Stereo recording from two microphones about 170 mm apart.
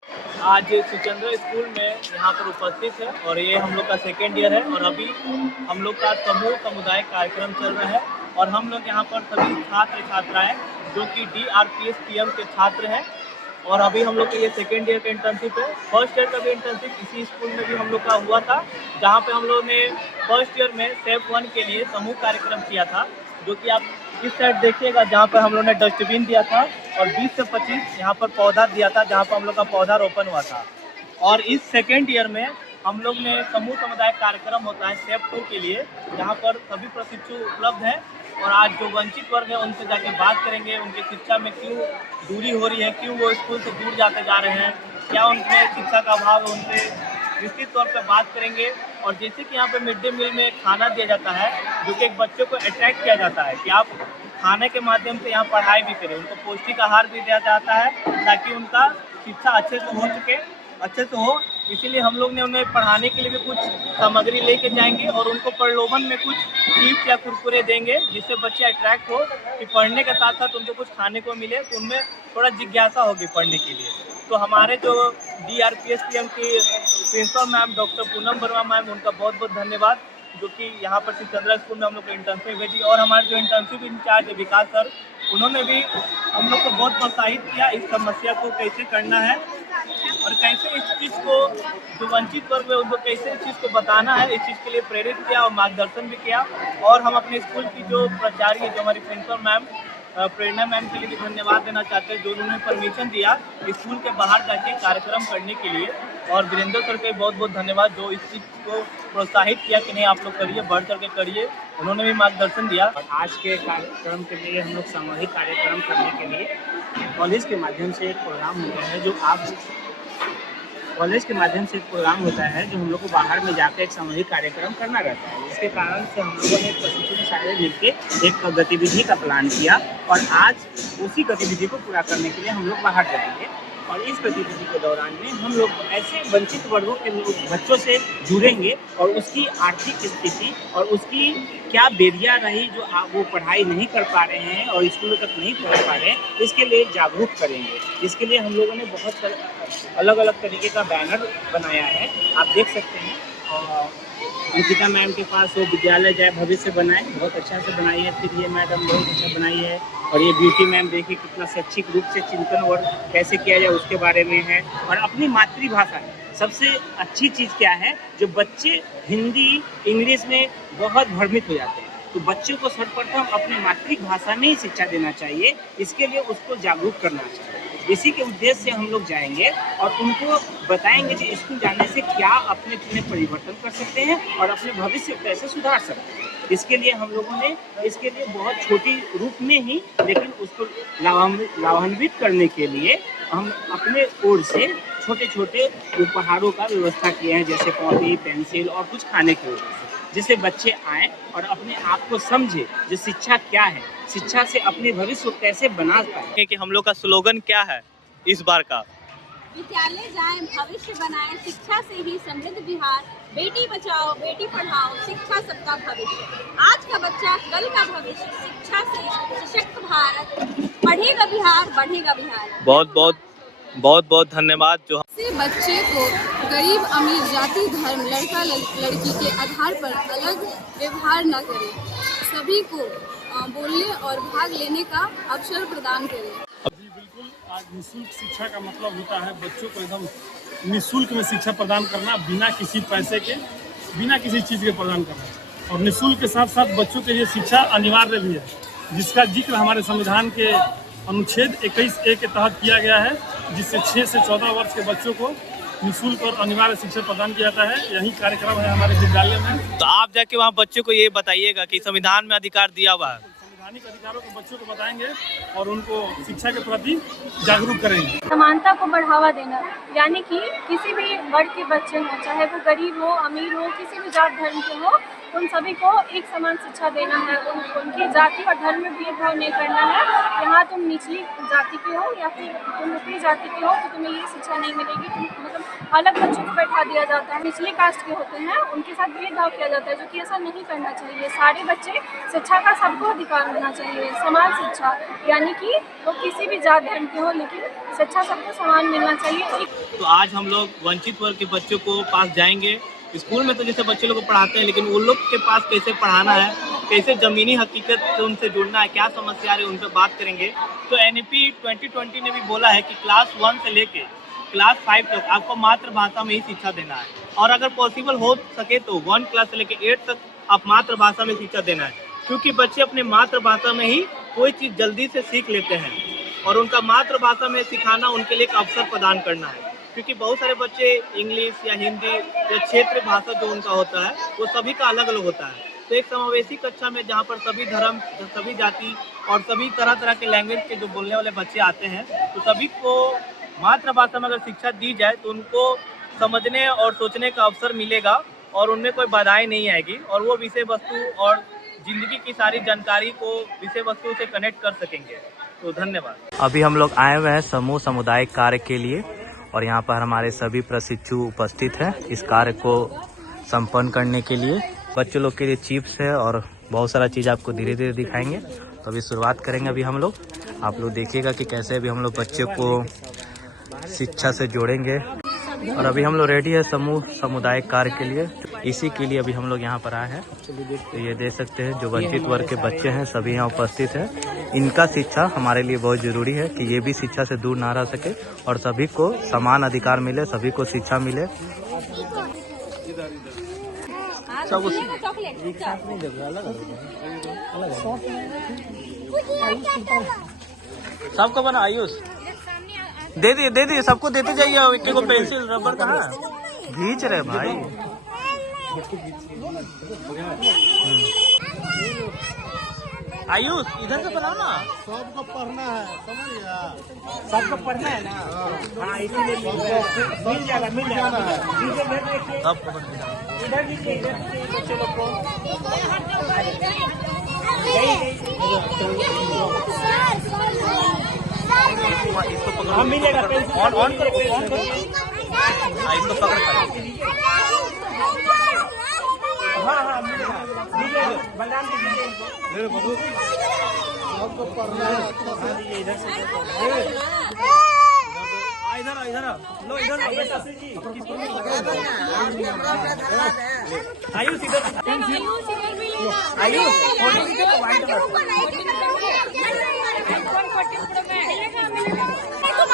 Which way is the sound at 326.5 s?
5° right (ahead or behind).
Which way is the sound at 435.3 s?
Centre (ahead or behind).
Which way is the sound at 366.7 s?
Centre (ahead or behind).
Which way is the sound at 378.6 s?
Centre (ahead or behind).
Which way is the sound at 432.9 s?
Centre (ahead or behind).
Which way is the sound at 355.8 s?
5° right (ahead or behind).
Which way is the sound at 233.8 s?
5° left (ahead or behind).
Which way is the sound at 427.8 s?
Centre (ahead or behind).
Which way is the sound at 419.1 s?
Centre (ahead or behind).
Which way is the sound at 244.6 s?
15° right (ahead or behind).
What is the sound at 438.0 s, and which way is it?
Run, centre (ahead or behind).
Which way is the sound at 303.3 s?
30° right (ahead or behind).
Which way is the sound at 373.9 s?
20° right (ahead or behind).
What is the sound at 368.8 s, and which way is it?
A man's voice, 20° right (ahead or behind).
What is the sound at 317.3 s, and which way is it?
A man's voice, 5° right (ahead or behind).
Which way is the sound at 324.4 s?
10° right (ahead or behind).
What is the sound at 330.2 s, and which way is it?
A man's voice, 10° right (ahead or behind).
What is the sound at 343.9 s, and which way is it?
Speech, 5° right (ahead or behind).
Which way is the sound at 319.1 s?
5° right (ahead or behind).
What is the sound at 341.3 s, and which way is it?
A man's voice, 10° right (ahead or behind).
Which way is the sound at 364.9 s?
10° right (ahead or behind).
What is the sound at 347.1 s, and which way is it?
A man's voice, centre (ahead or behind).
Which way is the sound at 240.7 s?
20° right (ahead or behind).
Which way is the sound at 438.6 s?
15° left (ahead or behind).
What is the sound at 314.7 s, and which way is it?
A man's voice, 5° left (ahead or behind).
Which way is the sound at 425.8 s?
65° right (ahead or behind).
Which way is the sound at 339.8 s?
10° right (ahead or behind).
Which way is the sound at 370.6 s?
15° right (ahead or behind).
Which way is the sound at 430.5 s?
60° right (ahead or behind).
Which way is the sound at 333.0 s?
10° right (ahead or behind).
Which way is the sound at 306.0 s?
10° right (ahead or behind).